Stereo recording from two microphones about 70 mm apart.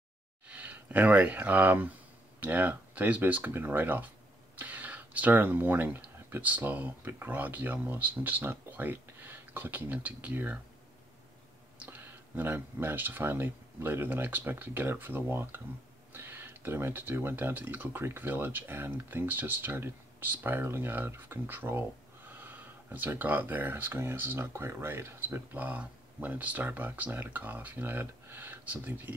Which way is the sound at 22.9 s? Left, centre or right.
Right.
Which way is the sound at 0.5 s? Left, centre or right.
Right.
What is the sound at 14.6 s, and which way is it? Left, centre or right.
Speech, right.